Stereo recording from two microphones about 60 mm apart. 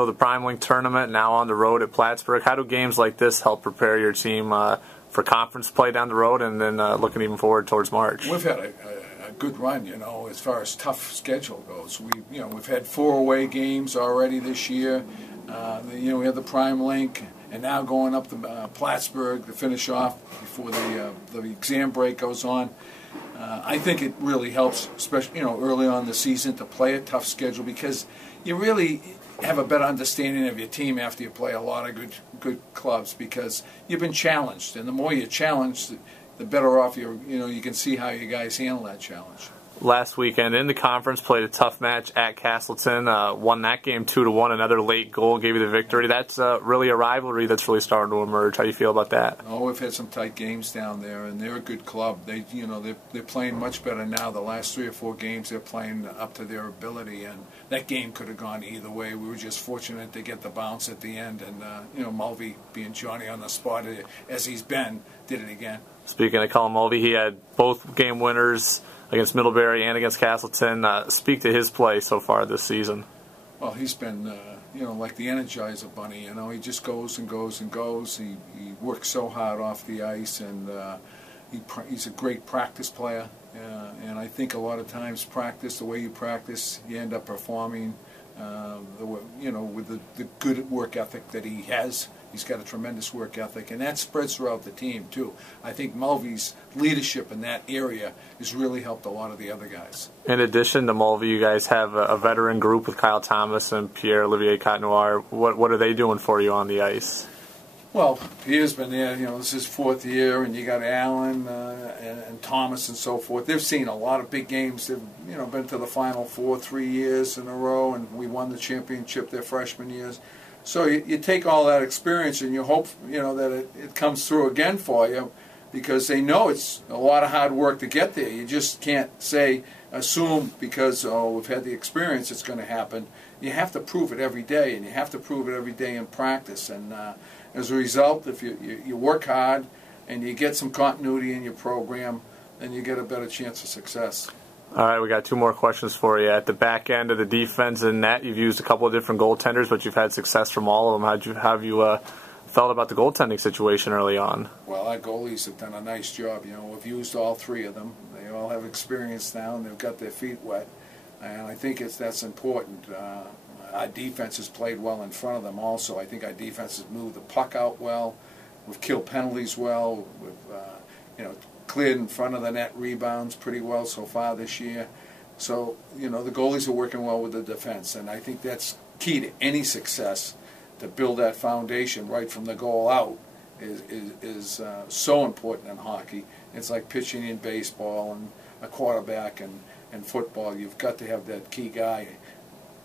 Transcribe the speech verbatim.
The Prime Link tournament now on the road at Plattsburgh. How do games like this help prepare your team uh, for conference play down the road, and then uh, looking even forward towards March? We've had a, a, a good run, you know, as far as tough schedule goes. We, you know, we've had four away games already this year. Uh, you know, we had the Prime Link, and now going up to uh, Plattsburgh to finish off before the uh, the exam break goes on. Uh, I think it really helps, especially you know early on in the season, to play a tough schedule, because you really have a better understanding of your team after you play a lot of good good clubs, because you've been challenged, and the more you're challenged, the better off you you know you can see how you guys handle that challenge. Last weekend in the conference, played a tough match at Castleton, uh, won that game two to one. Another late goal gave you the victory. That's uh, really a rivalry that's really starting to emerge. How do you feel about that? Oh, we've had some tight games down there, and they're a good club. They, you know, they're, they're playing much better now. The last three or four games, they're playing up to their ability, and that game could have gone either way. We were just fortunate to get the bounce at the end, and uh, you know, Mulvey, being Johnny on the spot as he's been, did it again. Speaking of Colin Mulvey, he had both game winners against Middlebury and against Castleton. Uh, speak to his play so far this season. Well, he's been, uh, you know, like the Energizer Bunny. You know, he just goes and goes and goes. He he works so hard off the ice, and uh, he he's a great practice player. Uh, and I think a lot of times, practice, the way you practice, you end up performing. Uh, the, you know, with the, the good work ethic that he has. He's got a tremendous work ethic, and that spreads throughout the team, too. I think Mulvey's leadership in that area has really helped a lot of the other guys. In addition to Mulvey, you guys have a, a veteran group with Kyle Thomas and Pierre-Olivier Cotenoir. What, what are they doing for you on the ice? Well, Pierre's been there, you know, this is his fourth year, and you got Allen uh, and, and Thomas and so forth. They've seen a lot of big games. They've, you know, been to the Final Four three years in a row, and we won the championship their freshman years. So you, you take all that experience, and you hope, you know, that it, it comes through again for you, because they know it's a lot of hard work to get there. You just can't say, assume because, oh, we've had the experience, it's going to happen. You have to prove it every day, and you have to prove it every day in practice. And uh, as a result, if you, you, you work hard and you get some continuity in your program, then you get a better chance of success. All right, we got two more questions for you. At the back end of the defense and net, you've used a couple of different goaltenders, but you've had success from all of them. How'd you, how have you uh, felt about the goaltending situation early on? Well, our goalies have done a nice job. You know, we've used all three of them. They all have experience now, and they've got their feet wet. And I think it's that's important. Uh, our defense has played well in front of them also. I think our defense has moved the puck out well. We've killed penalties well. We've, uh, you know, cleared in front of the net rebounds pretty well so far this year. So, you know, the goalies are working well with the defense, and I think that's key to any success, to build that foundation right from the goal out is, is, is uh, so important in hockey. It's like pitching in baseball and a quarterback and, and football. You've got to have that key guy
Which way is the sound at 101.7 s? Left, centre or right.
Right.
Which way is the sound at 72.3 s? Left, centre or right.
Right.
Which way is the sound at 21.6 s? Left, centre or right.
Centre.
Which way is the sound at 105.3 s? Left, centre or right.
Centre.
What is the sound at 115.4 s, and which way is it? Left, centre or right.
Speech, centre.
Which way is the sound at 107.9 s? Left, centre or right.
Centre.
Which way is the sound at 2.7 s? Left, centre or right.
Right.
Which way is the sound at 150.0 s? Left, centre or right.
Right.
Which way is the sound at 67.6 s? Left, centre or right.
Right.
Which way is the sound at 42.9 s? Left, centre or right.
Right.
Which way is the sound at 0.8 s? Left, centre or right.
Right.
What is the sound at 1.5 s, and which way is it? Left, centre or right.
Speech, centre.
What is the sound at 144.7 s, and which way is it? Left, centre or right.
Speech, right.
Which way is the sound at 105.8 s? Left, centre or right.
Right.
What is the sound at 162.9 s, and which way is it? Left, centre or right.
Speech, centre.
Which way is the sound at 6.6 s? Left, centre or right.
Right.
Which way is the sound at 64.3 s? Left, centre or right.
Centre.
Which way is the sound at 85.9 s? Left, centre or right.
Centre.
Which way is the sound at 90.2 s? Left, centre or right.
Centre.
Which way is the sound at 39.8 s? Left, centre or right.
Right.